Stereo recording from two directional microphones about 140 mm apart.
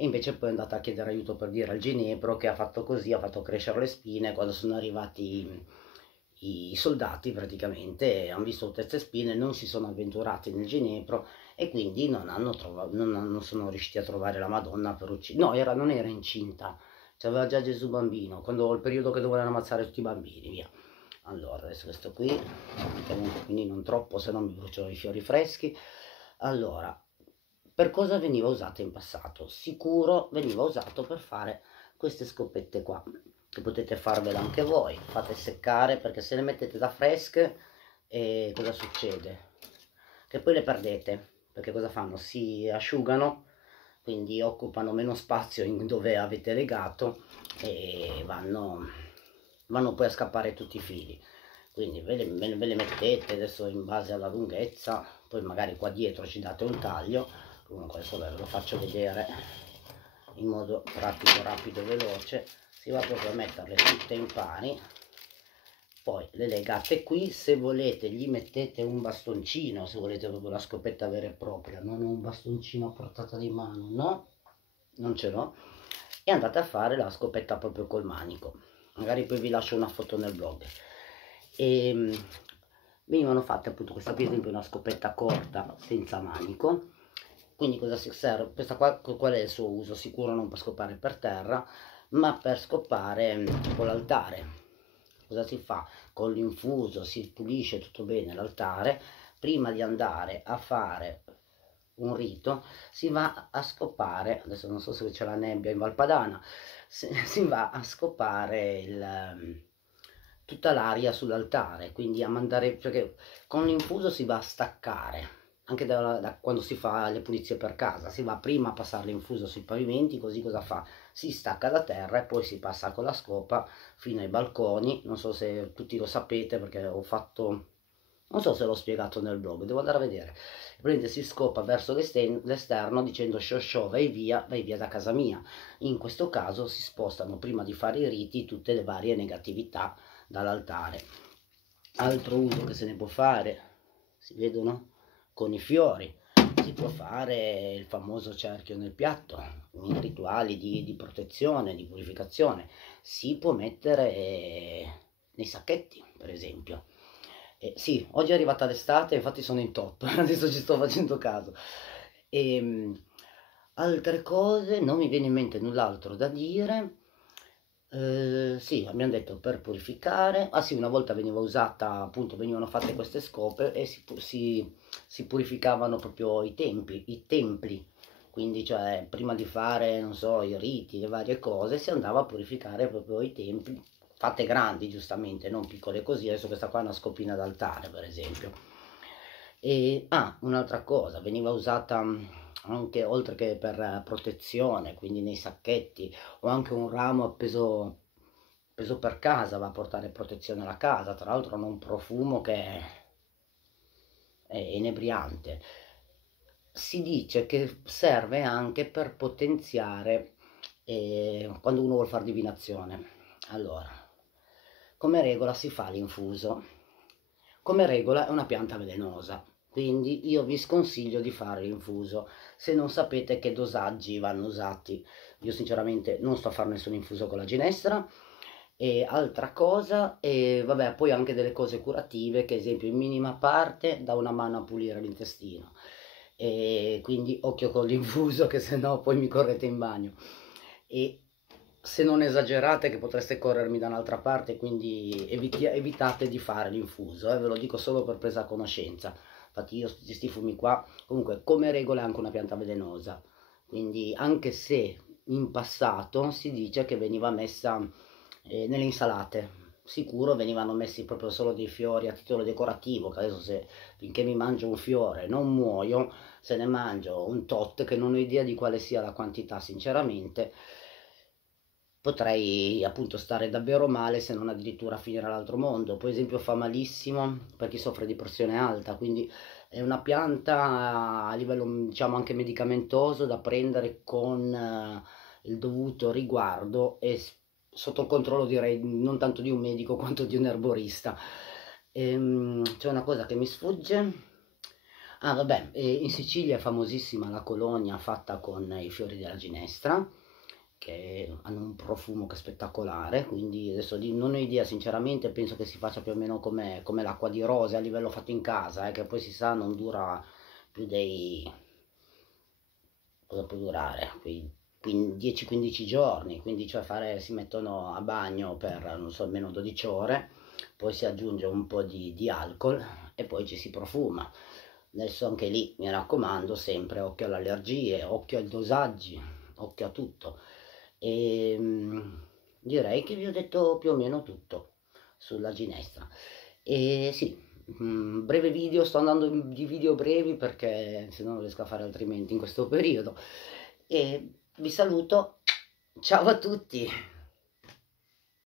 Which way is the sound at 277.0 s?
25° left (ahead or behind).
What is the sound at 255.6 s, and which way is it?
Speech, 40° left (ahead or behind).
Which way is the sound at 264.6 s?
40° left (ahead or behind).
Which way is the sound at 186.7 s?
30° left (ahead or behind).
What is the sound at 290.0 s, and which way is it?
Speech, 30° left (ahead or behind).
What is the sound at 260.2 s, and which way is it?
Speech, 30° left (ahead or behind).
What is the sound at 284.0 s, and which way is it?
Speech, 35° left (ahead or behind).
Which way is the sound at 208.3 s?
20° left (ahead or behind).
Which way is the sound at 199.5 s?
35° left (ahead or behind).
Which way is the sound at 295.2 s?
35° left (ahead or behind).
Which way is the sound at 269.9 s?
30° left (ahead or behind).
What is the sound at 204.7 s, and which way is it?
Speech, 30° left (ahead or behind).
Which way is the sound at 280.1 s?
30° left (ahead or behind).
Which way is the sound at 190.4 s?
25° left (ahead or behind).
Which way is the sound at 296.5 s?
30° left (ahead or behind).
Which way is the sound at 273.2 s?
35° left (ahead or behind).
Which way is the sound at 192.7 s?
35° left (ahead or behind).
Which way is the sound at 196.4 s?
30° left (ahead or behind).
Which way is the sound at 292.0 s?
40° left (ahead or behind).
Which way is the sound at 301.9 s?
40° left (ahead or behind).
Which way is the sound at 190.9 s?
35° left (ahead or behind).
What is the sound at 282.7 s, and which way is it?
Speech, 50° left (ahead or behind).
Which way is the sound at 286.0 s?
35° left (ahead or behind).